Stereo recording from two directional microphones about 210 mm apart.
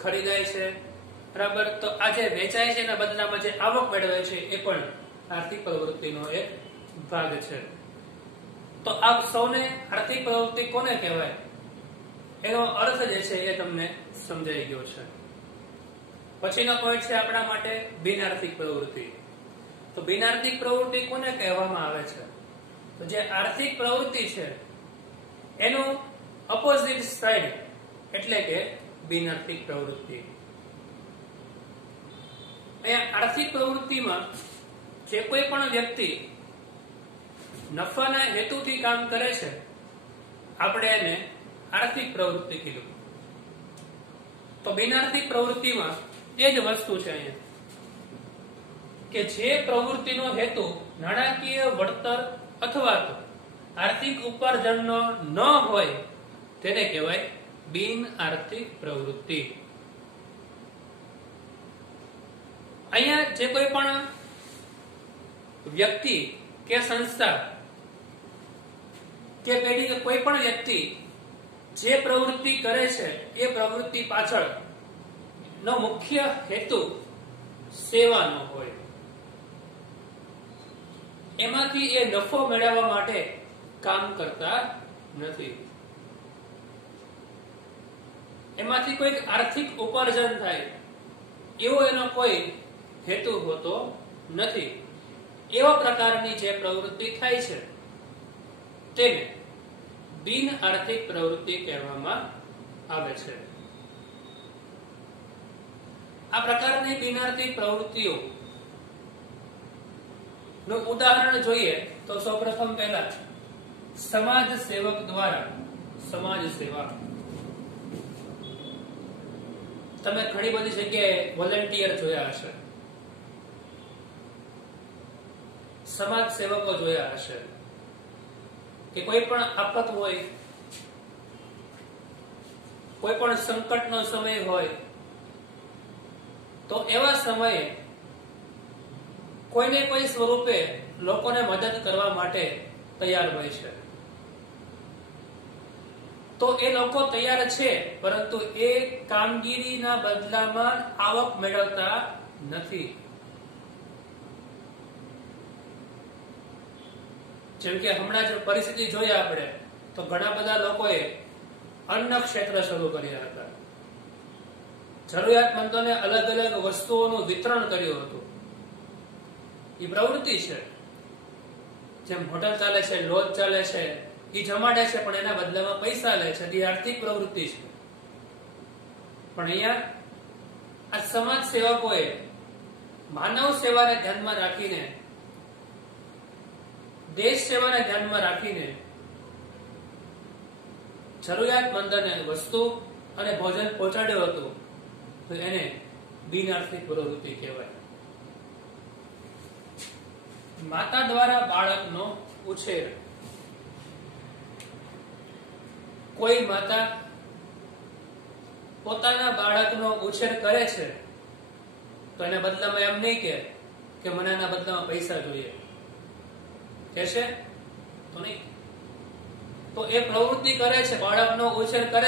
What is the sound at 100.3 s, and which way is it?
Speech, 20° left (ahead or behind).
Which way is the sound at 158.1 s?
20° left (ahead or behind).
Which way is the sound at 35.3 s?
10° left (ahead or behind).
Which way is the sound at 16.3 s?
15° left (ahead or behind).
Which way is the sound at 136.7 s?
15° left (ahead or behind).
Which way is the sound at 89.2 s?
20° left (ahead or behind).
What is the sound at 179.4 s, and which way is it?
Speech, 15° left (ahead or behind).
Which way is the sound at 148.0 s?
20° left (ahead or behind).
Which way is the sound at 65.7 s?
10° right (ahead or behind).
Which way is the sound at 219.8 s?
20° left (ahead or behind).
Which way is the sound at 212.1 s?
15° left (ahead or behind).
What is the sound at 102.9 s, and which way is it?
Speech, 20° left (ahead or behind).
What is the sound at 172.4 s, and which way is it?
A man's voice, 20° left (ahead or behind).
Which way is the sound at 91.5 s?
20° left (ahead or behind).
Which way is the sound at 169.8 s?
15° left (ahead or behind).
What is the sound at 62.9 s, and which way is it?
Speech, centre (ahead or behind).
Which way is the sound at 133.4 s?
15° left (ahead or behind).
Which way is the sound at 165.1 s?
15° left (ahead or behind).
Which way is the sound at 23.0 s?
10° left (ahead or behind).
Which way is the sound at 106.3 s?
20° left (ahead or behind).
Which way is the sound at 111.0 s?
15° left (ahead or behind).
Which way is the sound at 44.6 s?
10° left (ahead or behind).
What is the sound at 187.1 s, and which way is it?
Speech, 15° left (ahead or behind).